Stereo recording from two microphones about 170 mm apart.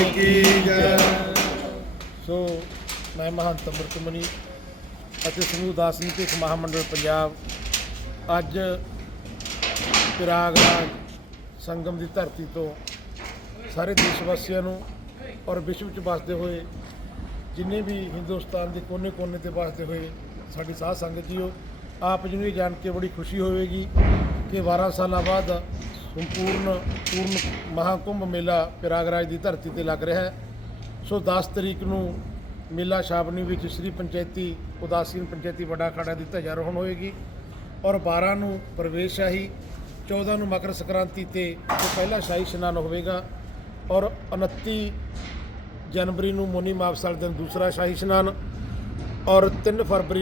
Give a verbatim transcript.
ਸੋ ਮੈਂ ਮਹੰਤ ਅੰਮ੍ਰਿਤਮਨੀ ਅਤੇ ਸਮੂਹ ਦਾਸ ਸਿੰਘ ਭਿੱਖ ਮਹਾਮੰਡਲ ਪੰਜਾਬ ਅੱਜ ਪ੍ਰਯਾਗਰਾਜ ਸੰਗਮ ਦੀ ਧਰਤੀ ਤੋਂ ਸਾਰੇ ਦੇਸ਼ ਵਾਸੀਆਂ ਨੂੰ ਔਰ ਵਿਸ਼ਵ 'ਚ ਵਸਦੇ ਹੋਏ ਜਿੰਨੇ ਵੀ ਹਿੰਦੁਸਤਾਨ ਦੇ ਕੋਨੇ ਕੋਨੇ 'ਤੇ ਵਸਦੇ ਹੋਏ ਸਾਡੀ ਸਾਧ ਸੰਗਤ ਜੀਓ, ਆਪ ਜੀ ਨੂੰ ਇਹ ਜਾਣ ਕੇ ਬੜੀ ਖੁਸ਼ੀ ਹੋਵੇਗੀ ਕਿ ਬਾਰਾਂ ਸਾਲਾਂ ਬਾਅਦ ਸੰਪੂਰਨ ਪੂਰਨ ਮਹਾਕੁੰਭ ਮੇਲਾ ਪ੍ਰਯਾਗਰਾਜ ਦੀ ਧਰਤੀ 'ਤੇ ਲੱਗ ਰਿਹਾ ਹੈ। ਸੋ ਦਸ ਤਰੀਕ ਨੂੰ ਮੇਲਾ ਛਾਵਨੀ ਵਿੱਚ ਸ਼੍ਰੀ ਪੰਚਾਇਤੀ ਉਦਾਸੀਨ ਪੰਚਾਇਤੀ ਵੱਡਾ ਅਖਾੜਾ ਦੀ ਧਜਾਰੋਹਣ ਹੋਏਗੀ ਔਰ ਬਾਰਾਂ ਨੂੰ ਪ੍ਰਵੇਸ਼ ਸ਼ਾਹੀ, ਚੌਦਾਂ ਨੂੰ ਮਕਰ ਸੰਕ੍ਰਾਂਤੀ 'ਤੇ ਪਹਿਲਾ ਸ਼ਾਹੀ ਇਸ਼ਨਾਨ ਹੋਵੇਗਾ ਔਰ ਉਨੱਤੀ ਜਨਵਰੀ ਨੂੰ ਮੋਨੀ ਮਾਵਸਲ ਦਿਨ ਦੂਸਰਾ ਸ਼ਾਹੀ ਇਸ਼ਨਾਨ ਔਰ ਤਿੰਨ ਫਰਵਰੀ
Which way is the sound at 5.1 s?
55° left (ahead or behind).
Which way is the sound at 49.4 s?
45° left (ahead or behind).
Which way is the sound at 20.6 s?
50° left (ahead or behind).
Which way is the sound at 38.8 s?
90° left.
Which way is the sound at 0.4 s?
60° left (ahead or behind).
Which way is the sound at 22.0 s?
25° left (ahead or behind).